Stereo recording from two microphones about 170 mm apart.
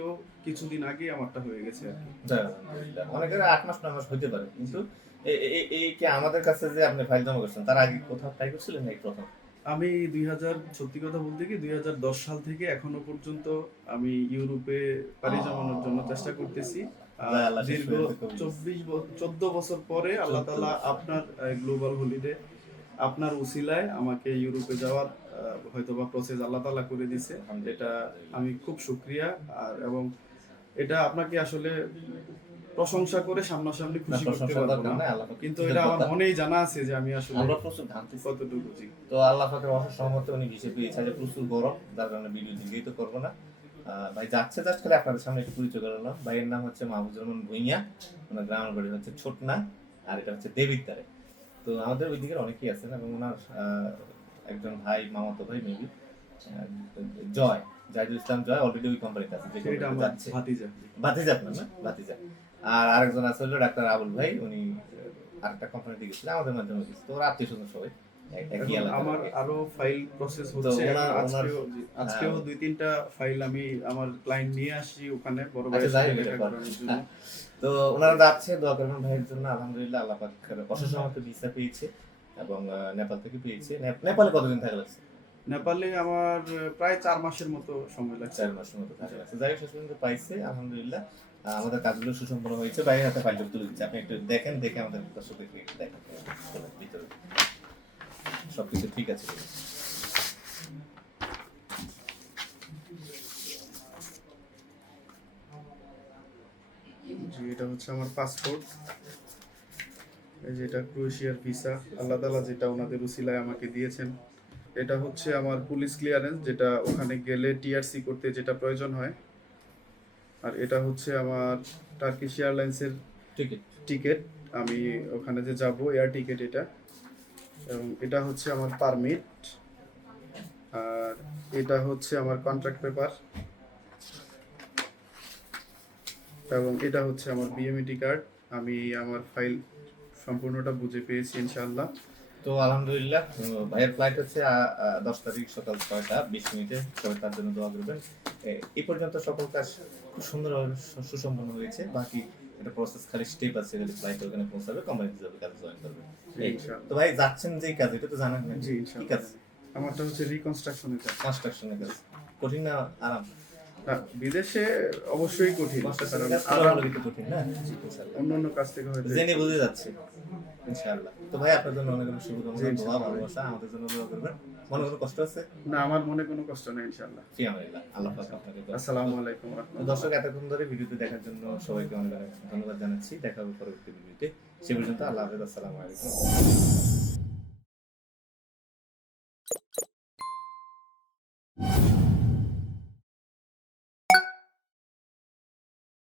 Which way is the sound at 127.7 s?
Centre (ahead or behind).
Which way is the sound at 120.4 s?
5° left (ahead or behind).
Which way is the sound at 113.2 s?
Centre (ahead or behind).